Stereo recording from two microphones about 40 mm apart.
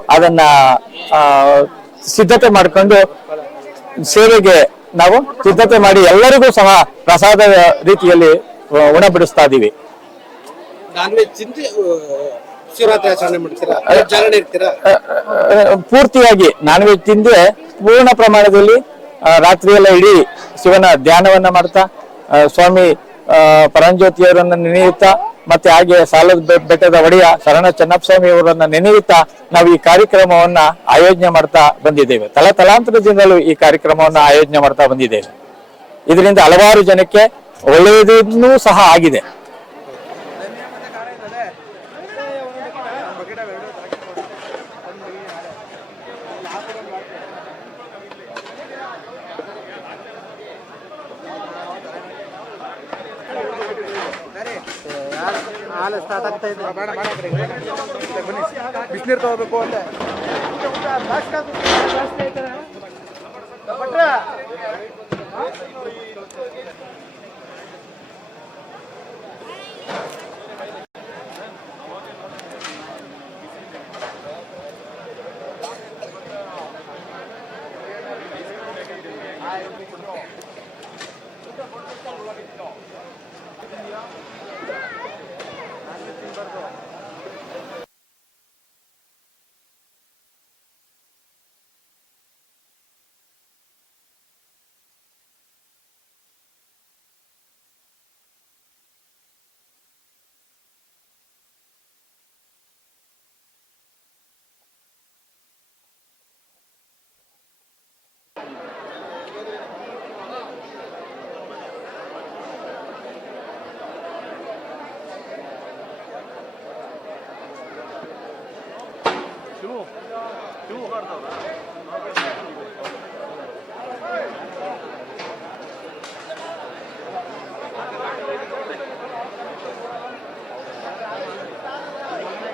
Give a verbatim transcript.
ಅದನ್ನ ಸಿದ್ಧತೆ ಮಾಡಿಕೊಂಡು ಸೇವೆಗೆ ನಾವು ಸಿದ್ಧತೆ ಮಾಡಿ ಎಲ್ಲರಿಗೂ ಸಹ ಪ್ರಸಾದ ರೀತಿಯಲ್ಲಿ ಉಣಬಡಿಸ್ತಾ ಇದೀವಿ. ಪೂರ್ತಿಯಾಗಿ ನಾನ್ ವೆಜ್ ತಿಂದೆ ಪೂರ್ಣ ಪ್ರಮಾಣದಲ್ಲಿ ರಾತ್ರಿ ಎಲ್ಲ ಇಡೀ ಶಿವನ ಧ್ಯಾನವನ್ನ ಮಾಡ್ತಾ ಸ್ವಾಮಿ ಪರಂಜ್ಯೋತಿಯವರನ್ನ ನೆನೆಯುತ್ತಾ ಮತ್ತೆ ಹಾಗೆ ಸಾಲದ ಬೆಟ್ಟದ ಒಡೆಯ ಶರಣ ಚೆನ್ನಪ್ಪಸ್ವಾಮಿ ಅವರನ್ನ ನೆನೆಯುತ್ತಾ ನಾವು ಈ ಕಾರ್ಯಕ್ರಮವನ್ನ ಆಯೋಜನೆ ಮಾಡ್ತಾ ಬಂದಿದ್ದೇವೆ. ತಲತಲಾಂತರದಿಂದಲೂ ಈ ಕಾರ್ಯಕ್ರಮವನ್ನ ಆಯೋಜನೆ ಮಾಡ್ತಾ ಬಂದಿದ್ದೇವೆ. ಇದರಿಂದ ಹಲವಾರು ಜನಕ್ಕೆ ಒಳ್ಳೆಯದನ್ನೂ ಸಹ ಆಗಿದೆ. ಸ್ಟಾರ್ಟ್ ಆಗ್ತಾ ಇದೆ. ಬಿಸಿನೀರು ತಗೋಬೇಕು ಅಂತ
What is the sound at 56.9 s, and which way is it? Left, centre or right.
Speech, centre.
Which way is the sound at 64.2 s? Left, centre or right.
Centre.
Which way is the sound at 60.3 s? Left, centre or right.
Centre.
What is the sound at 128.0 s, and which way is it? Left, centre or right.
Chatter, centre.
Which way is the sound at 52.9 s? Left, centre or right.
Centre.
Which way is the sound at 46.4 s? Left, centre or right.
Right.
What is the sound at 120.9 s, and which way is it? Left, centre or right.
A man's voice, centre.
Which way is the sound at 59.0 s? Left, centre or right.
Left.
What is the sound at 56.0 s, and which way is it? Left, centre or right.
Speech, right.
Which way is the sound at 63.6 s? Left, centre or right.
Centre.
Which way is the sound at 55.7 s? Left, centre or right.
Right.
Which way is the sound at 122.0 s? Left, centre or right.
Centre.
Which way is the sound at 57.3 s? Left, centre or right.
Right.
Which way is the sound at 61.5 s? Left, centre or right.
Centre.